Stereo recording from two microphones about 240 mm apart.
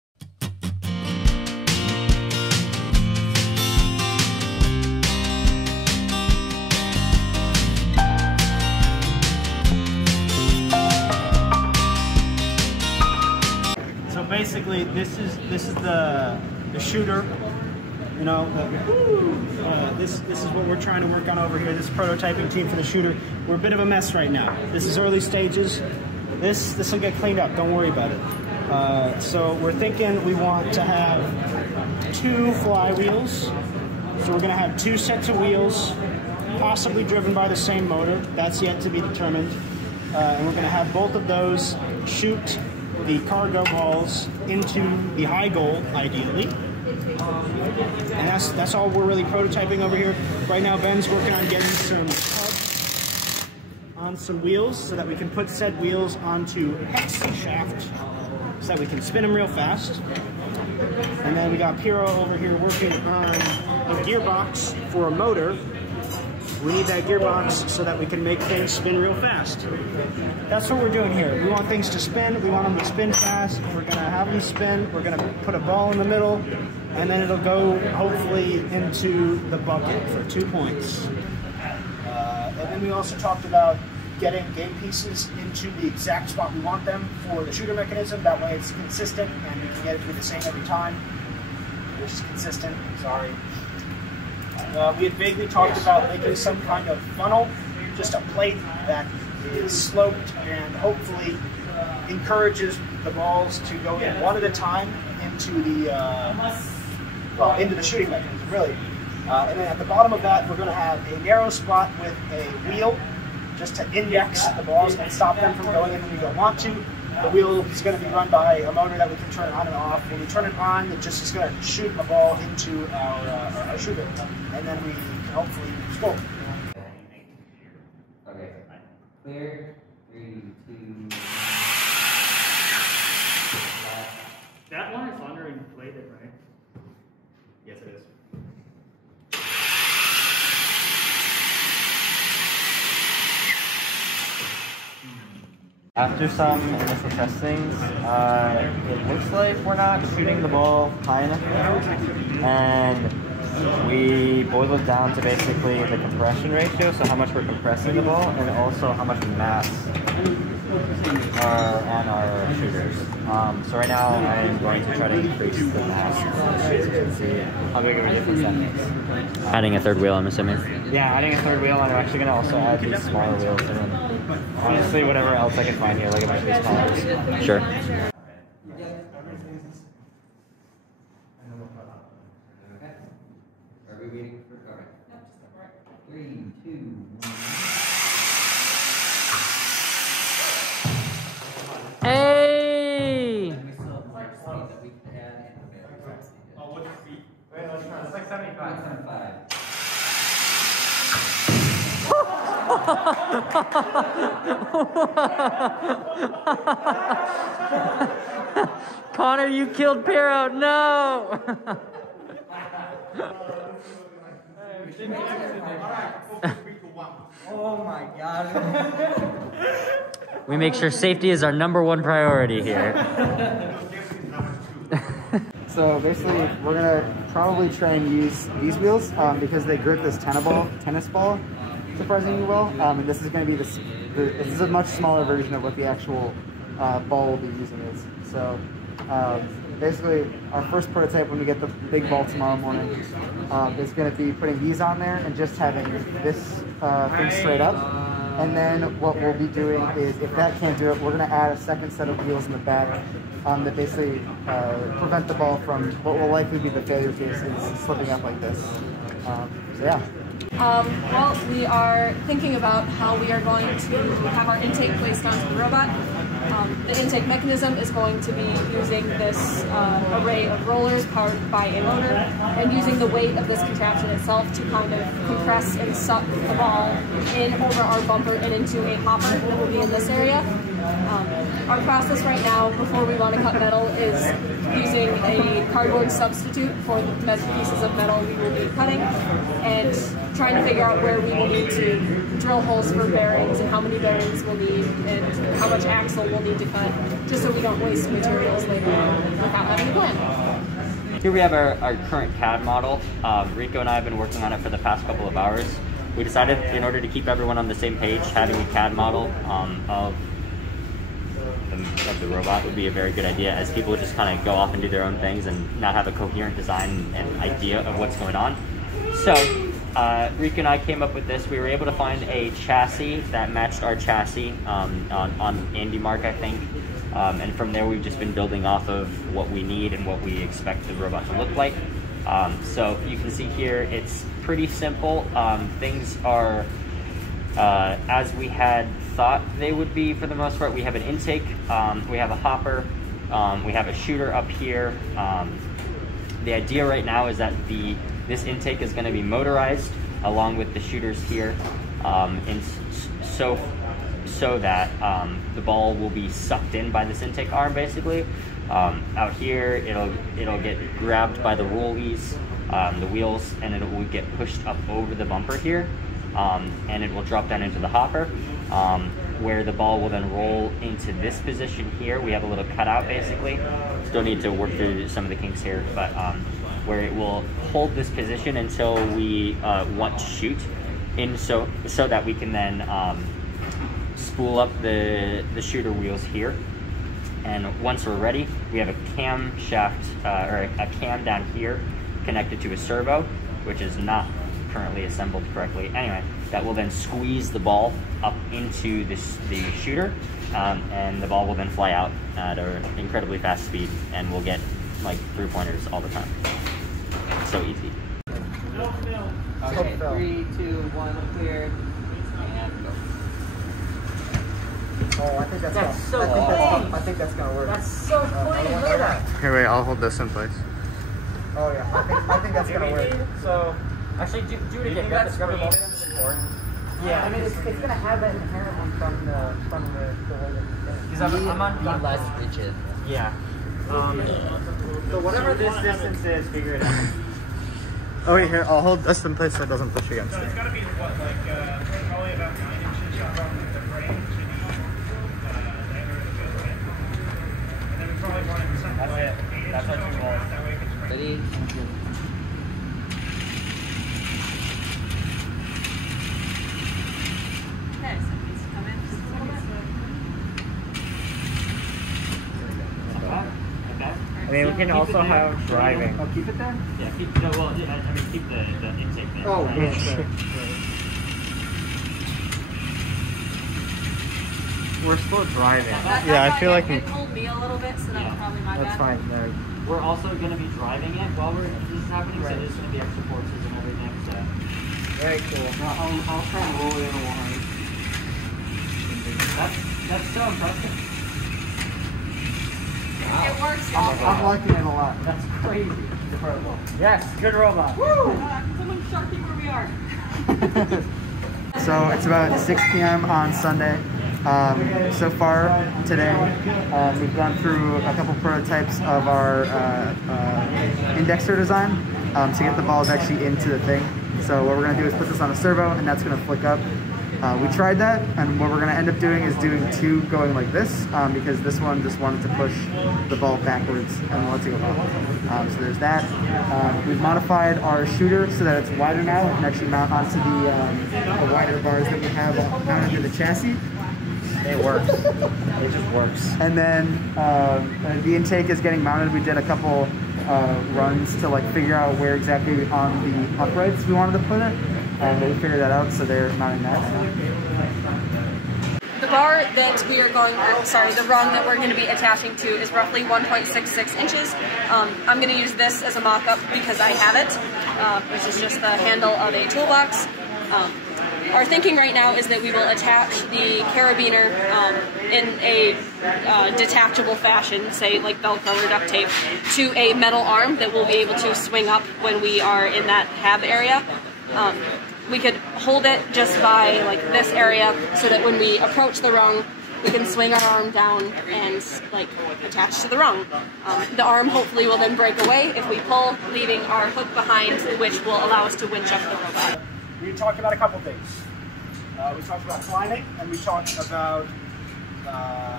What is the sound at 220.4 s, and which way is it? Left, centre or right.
A man's voice, centre.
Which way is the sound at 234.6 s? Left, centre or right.
Right.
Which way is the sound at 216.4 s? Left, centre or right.
Centre.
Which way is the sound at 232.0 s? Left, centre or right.
Right.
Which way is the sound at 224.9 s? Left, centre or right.
Centre.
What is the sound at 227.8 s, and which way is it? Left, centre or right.
Speech, right.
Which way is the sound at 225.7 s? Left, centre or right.
Right.